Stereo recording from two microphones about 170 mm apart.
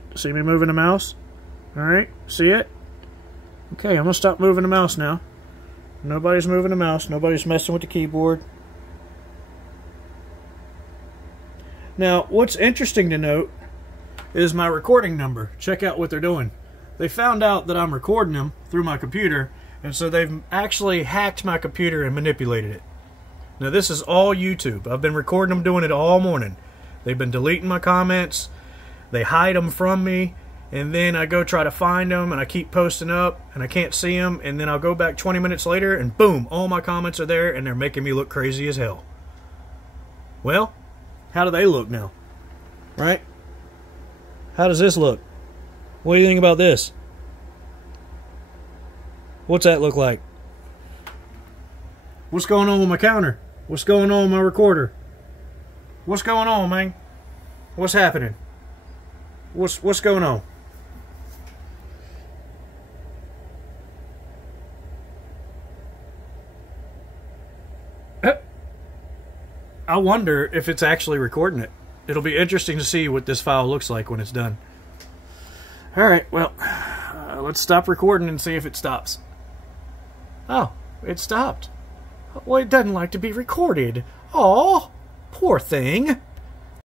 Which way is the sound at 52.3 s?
5° right (ahead or behind).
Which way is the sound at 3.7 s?
25° right (ahead or behind).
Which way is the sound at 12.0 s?
10° right (ahead or behind).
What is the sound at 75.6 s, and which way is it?
Speech, 25° right (ahead or behind).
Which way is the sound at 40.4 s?
Centre (ahead or behind).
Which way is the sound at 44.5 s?
25° right (ahead or behind).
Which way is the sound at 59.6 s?
15° right (ahead or behind).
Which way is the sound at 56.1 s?
10° right (ahead or behind).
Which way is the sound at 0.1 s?
25° right (ahead or behind).